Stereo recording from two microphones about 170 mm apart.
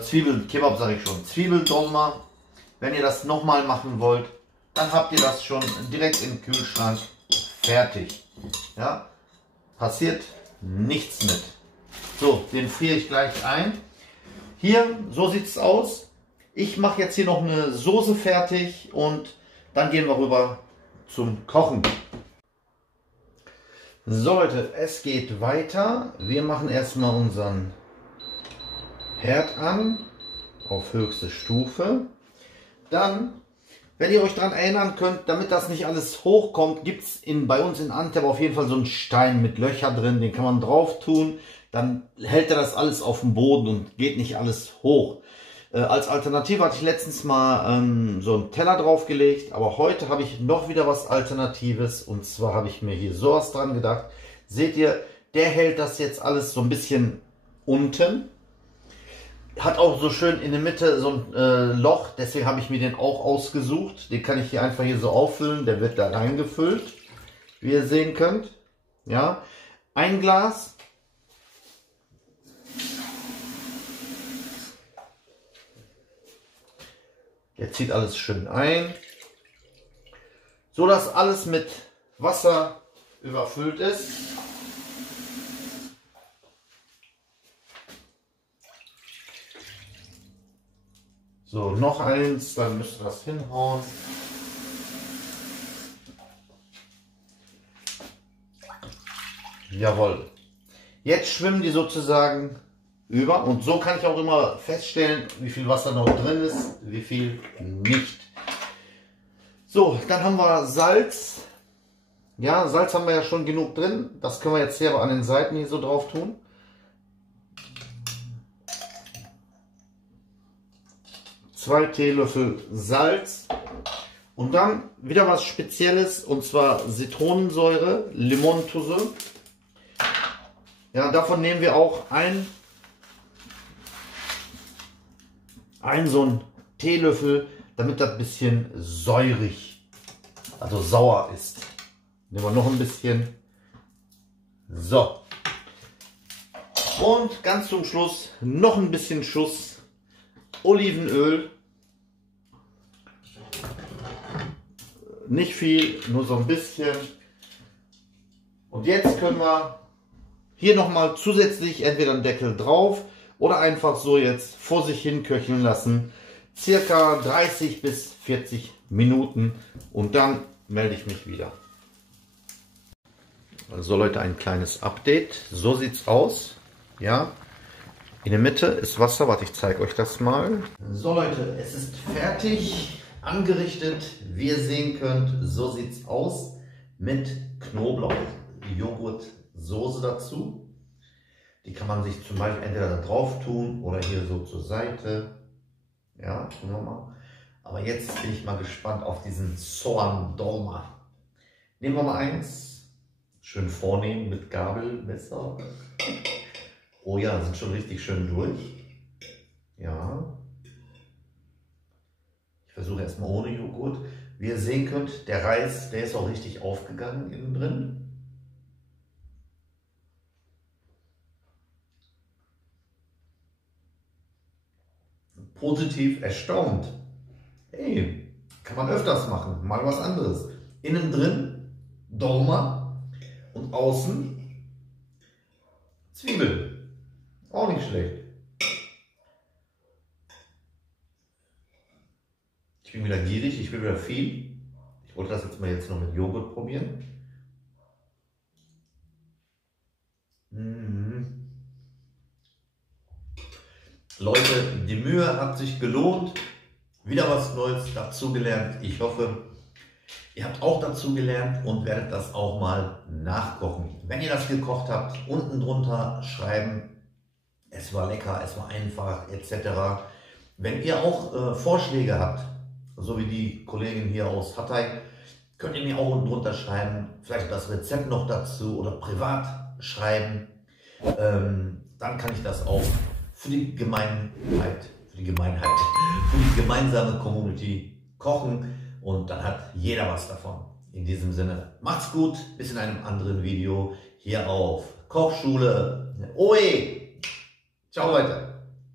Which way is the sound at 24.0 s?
35° left (ahead or behind).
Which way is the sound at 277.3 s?
Centre (ahead or behind).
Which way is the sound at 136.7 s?
40° left (ahead or behind).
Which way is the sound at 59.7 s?
25° left (ahead or behind).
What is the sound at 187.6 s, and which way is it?
Speech, centre (ahead or behind).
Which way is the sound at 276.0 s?
Centre (ahead or behind).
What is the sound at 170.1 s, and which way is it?
Speech, 40° left (ahead or behind).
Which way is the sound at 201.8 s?
Centre (ahead or behind).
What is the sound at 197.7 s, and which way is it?
Speech, centre (ahead or behind).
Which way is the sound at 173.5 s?
10° left (ahead or behind).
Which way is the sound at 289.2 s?
Centre (ahead or behind).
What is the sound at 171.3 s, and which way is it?
Speech, 50° left (ahead or behind).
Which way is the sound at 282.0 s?
Centre (ahead or behind).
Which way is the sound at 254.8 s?
Centre (ahead or behind).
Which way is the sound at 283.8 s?
Centre (ahead or behind).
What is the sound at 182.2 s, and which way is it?
A man's voice, centre (ahead or behind).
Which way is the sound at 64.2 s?
25° left (ahead or behind).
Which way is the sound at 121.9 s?
35° left (ahead or behind).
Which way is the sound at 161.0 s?
40° left (ahead or behind).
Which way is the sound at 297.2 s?
Centre (ahead or behind).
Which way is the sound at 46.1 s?
40° left (ahead or behind).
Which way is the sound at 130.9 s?
55° left (ahead or behind).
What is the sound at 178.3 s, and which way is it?
Speech, 5° left (ahead or behind).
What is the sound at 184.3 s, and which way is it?
Speech, centre (ahead or behind).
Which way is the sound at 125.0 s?
45° left (ahead or behind).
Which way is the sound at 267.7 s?
Centre (ahead or behind).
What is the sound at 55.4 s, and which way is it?
Speech, 30° left (ahead or behind).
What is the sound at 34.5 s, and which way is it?
Speech, 30° left (ahead or behind).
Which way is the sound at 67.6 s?
30° left (ahead or behind).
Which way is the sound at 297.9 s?
Centre (ahead or behind).